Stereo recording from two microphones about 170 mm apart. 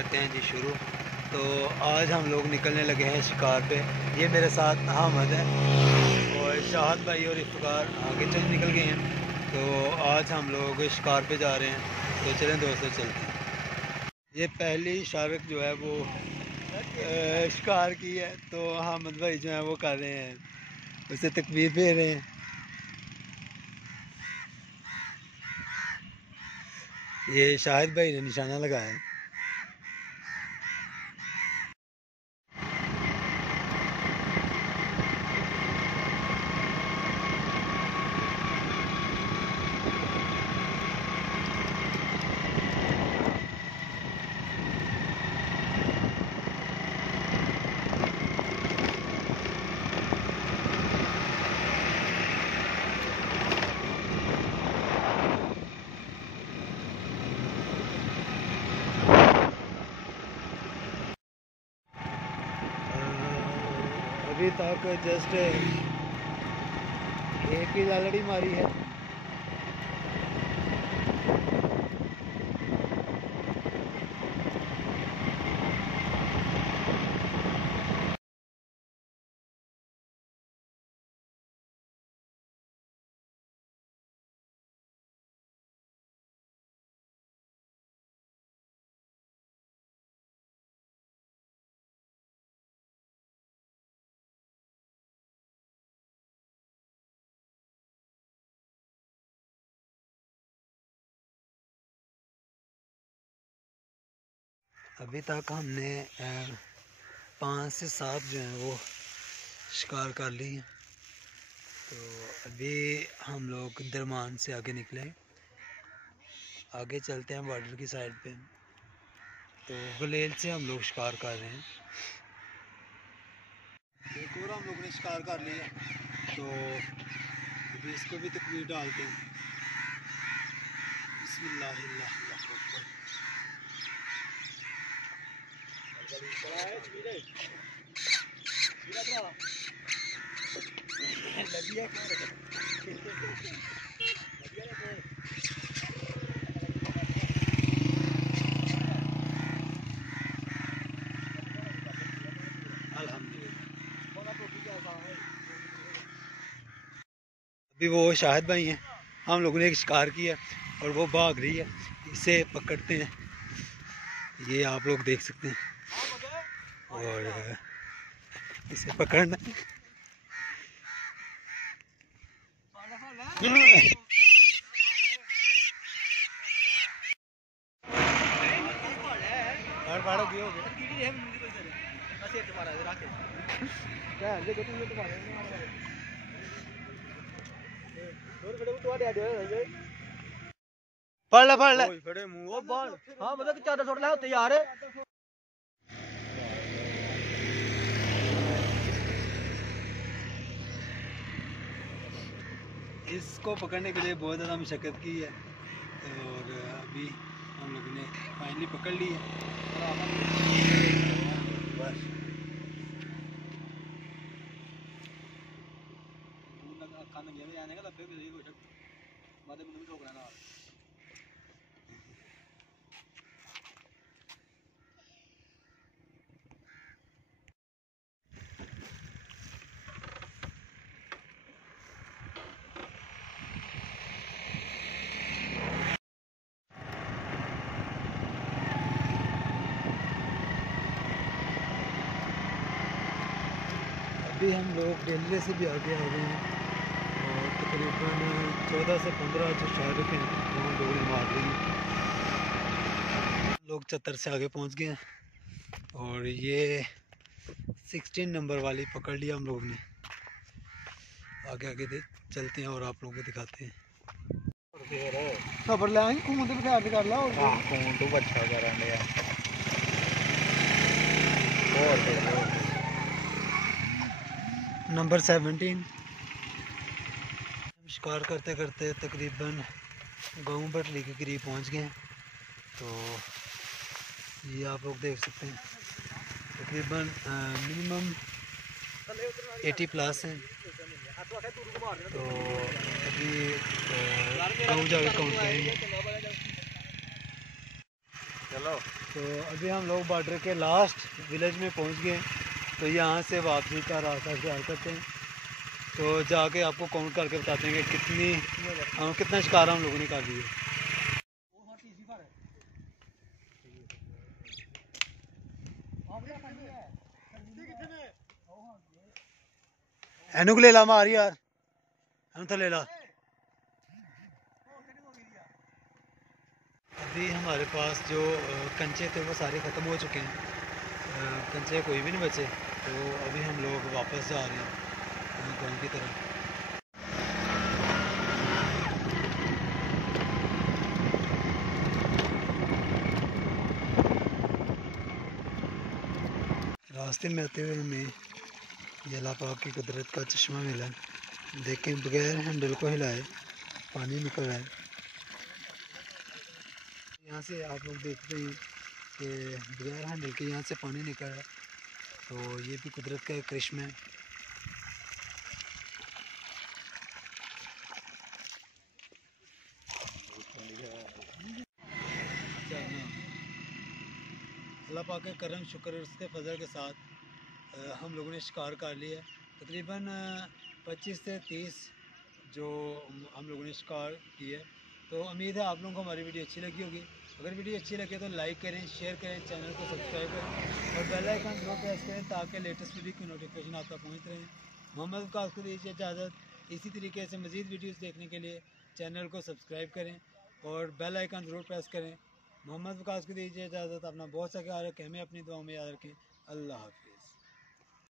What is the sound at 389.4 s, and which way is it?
Speech, 40° left (ahead or behind).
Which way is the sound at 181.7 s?
80° left.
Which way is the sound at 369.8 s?
40° right (ahead or behind).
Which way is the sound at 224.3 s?
15° right (ahead or behind).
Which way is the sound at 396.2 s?
45° right (ahead or behind).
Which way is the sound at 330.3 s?
10° right (ahead or behind).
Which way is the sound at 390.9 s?
90° right.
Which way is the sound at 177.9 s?
15° left (ahead or behind).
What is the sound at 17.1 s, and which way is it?
Speech, 10° left (ahead or behind).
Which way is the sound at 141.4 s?
5° left (ahead or behind).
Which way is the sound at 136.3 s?
Centre (ahead or behind).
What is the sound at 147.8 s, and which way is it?
Vehicle, 25° left (ahead or behind).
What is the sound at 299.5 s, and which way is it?
Speech, 5° right (ahead or behind).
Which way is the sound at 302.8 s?
10° right (ahead or behind).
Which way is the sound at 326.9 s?
10° right (ahead or behind).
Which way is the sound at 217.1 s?
25° left (ahead or behind).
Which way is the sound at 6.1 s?
50° right (ahead or behind).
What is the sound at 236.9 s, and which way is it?
Vehicle, 5° right (ahead or behind).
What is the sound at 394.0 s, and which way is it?
Speech, 50° right (ahead or behind).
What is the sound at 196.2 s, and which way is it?
Vehicle, 90° left.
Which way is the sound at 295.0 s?
60° left (ahead or behind).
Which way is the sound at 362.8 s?
Centre (ahead or behind).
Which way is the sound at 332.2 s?
5° left (ahead or behind).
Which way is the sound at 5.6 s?
35° left (ahead or behind).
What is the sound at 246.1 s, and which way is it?
Lawn mower, centre (ahead or behind).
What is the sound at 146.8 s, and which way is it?
Vehicle, 45° left (ahead or behind).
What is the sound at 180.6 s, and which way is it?
A man's voice, 65° left (ahead or behind).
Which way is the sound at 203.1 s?
Centre (ahead or behind).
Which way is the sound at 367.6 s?
10° right (ahead or behind).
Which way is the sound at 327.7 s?
5° left (ahead or behind).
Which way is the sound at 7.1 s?
10° left (ahead or behind).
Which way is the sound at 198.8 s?
65° right (ahead or behind).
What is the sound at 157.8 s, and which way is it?
Speech, 5° left (ahead or behind).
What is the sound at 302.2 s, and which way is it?
Vehicle, 5° left (ahead or behind).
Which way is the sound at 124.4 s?
Centre (ahead or behind).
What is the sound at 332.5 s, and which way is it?
Speech, 10° right (ahead or behind).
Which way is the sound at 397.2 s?
5° left (ahead or behind).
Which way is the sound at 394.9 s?
10° left (ahead or behind).